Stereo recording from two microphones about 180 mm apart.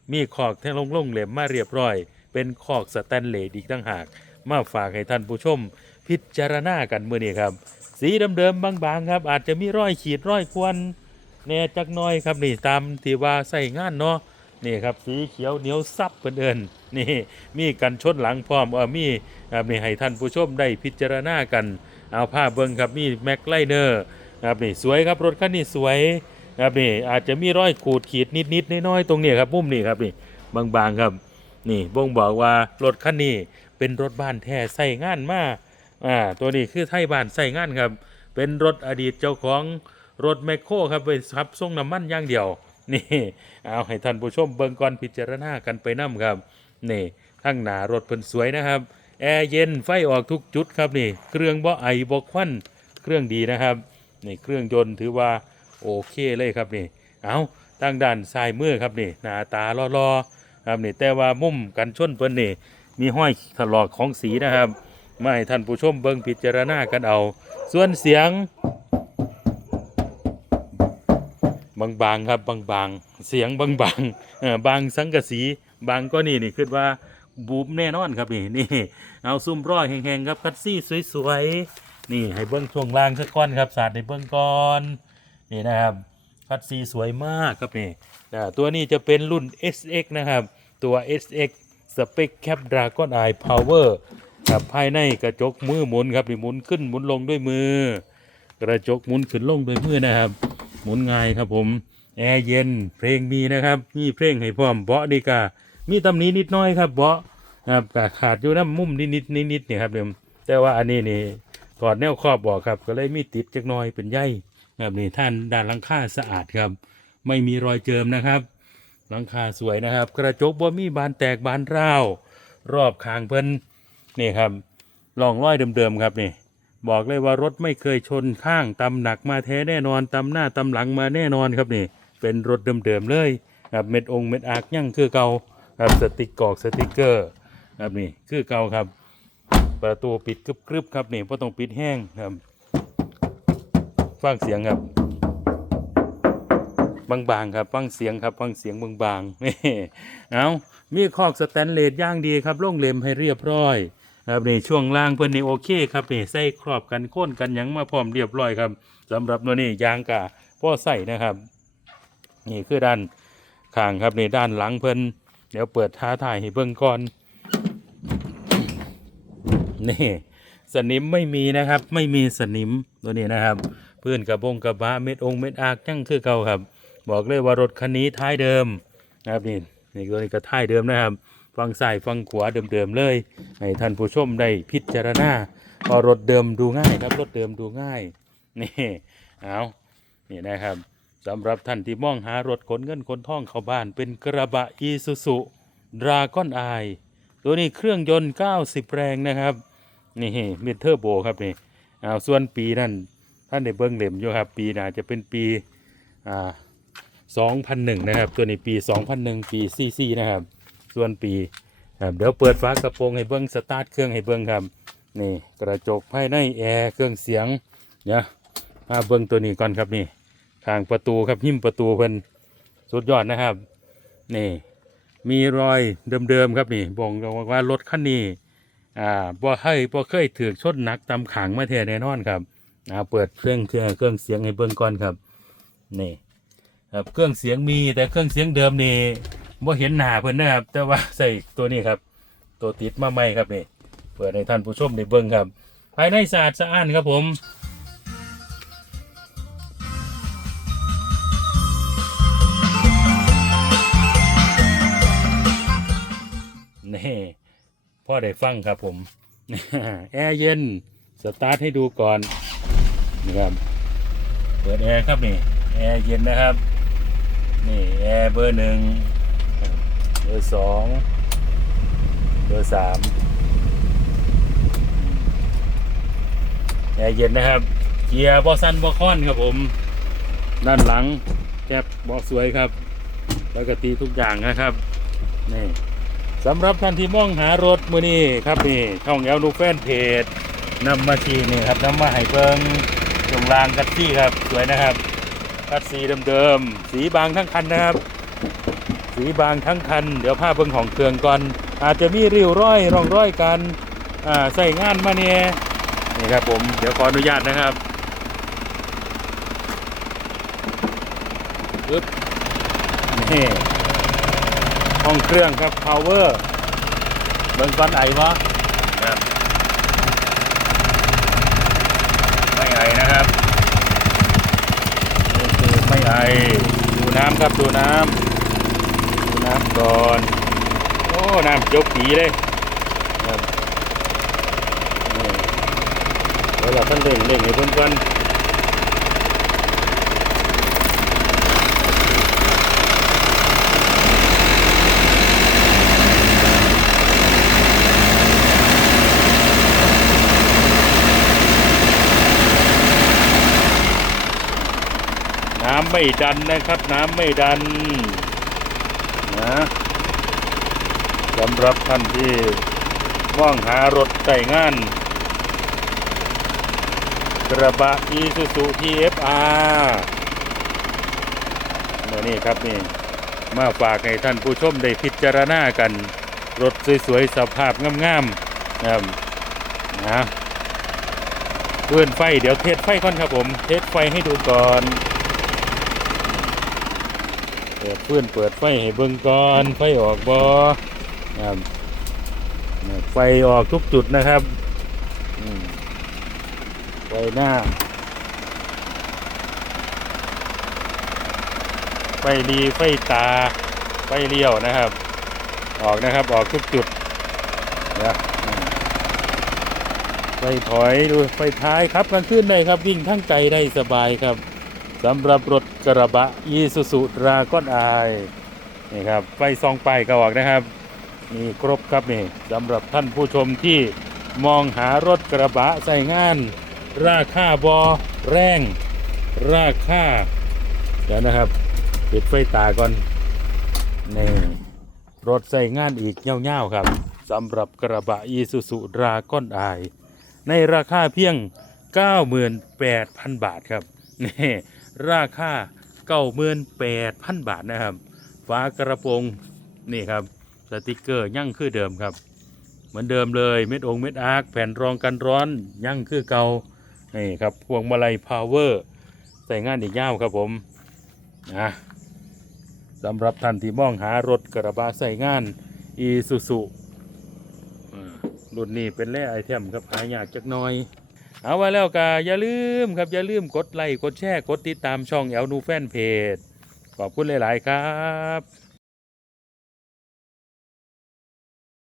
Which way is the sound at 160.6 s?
10° left (ahead or behind).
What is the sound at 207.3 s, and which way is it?
Speech, 40° right (ahead or behind).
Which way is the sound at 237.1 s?
25° right (ahead or behind).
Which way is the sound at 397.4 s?
20° right (ahead or behind).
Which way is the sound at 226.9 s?
10° left (ahead or behind).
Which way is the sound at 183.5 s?
15° right (ahead or behind).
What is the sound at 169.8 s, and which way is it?
Speech, 25° right (ahead or behind).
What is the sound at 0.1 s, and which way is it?
Speech, centre (ahead or behind).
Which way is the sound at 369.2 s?
15° right (ahead or behind).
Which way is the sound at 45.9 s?
Centre (ahead or behind).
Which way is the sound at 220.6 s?
Centre (ahead or behind).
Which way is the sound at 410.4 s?
10° right (ahead or behind).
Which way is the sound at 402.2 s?
5° left (ahead or behind).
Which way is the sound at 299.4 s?
15° left (ahead or behind).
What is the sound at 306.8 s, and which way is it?
Speech, 5° right (ahead or behind).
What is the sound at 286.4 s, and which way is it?
Speech, 20° right (ahead or behind).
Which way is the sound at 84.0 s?
30° right (ahead or behind).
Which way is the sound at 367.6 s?
10° left (ahead or behind).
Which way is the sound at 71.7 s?
Centre (ahead or behind).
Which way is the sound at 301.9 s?
15° right (ahead or behind).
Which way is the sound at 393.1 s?
20° right (ahead or behind).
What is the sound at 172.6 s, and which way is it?
Speech, 25° left (ahead or behind).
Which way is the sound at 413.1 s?
25° right (ahead or behind).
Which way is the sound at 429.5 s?
40° right (ahead or behind).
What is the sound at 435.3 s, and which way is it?
Speech, 20° right (ahead or behind).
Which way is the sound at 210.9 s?
10° right (ahead or behind).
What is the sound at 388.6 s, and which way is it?
Speech, 35° right (ahead or behind).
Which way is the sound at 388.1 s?
25° right (ahead or behind).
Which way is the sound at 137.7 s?
5° left (ahead or behind).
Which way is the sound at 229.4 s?
Centre (ahead or behind).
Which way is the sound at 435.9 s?
20° right (ahead or behind).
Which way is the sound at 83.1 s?
10° left (ahead or behind).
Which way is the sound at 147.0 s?
Centre (ahead or behind).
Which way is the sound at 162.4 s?
10° right (ahead or behind).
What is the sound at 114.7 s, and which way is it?
Speech, 40° right (ahead or behind).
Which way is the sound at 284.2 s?
10° right (ahead or behind).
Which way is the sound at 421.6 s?
15° right (ahead or behind).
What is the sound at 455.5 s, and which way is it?
Speech, 15° right (ahead or behind).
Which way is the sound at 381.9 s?
Centre (ahead or behind).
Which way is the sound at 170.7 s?
5° right (ahead or behind).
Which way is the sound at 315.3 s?
20° right (ahead or behind).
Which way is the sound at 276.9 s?
20° right (ahead or behind).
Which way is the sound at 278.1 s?
45° right (ahead or behind).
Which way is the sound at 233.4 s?
30° right (ahead or behind).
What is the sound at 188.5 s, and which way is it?
Speech, 5° right (ahead or behind).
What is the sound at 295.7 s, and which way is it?
Speech, 5° left (ahead or behind).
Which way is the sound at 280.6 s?
30° right (ahead or behind).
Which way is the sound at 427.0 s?
45° right (ahead or behind).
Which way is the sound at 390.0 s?
35° right (ahead or behind).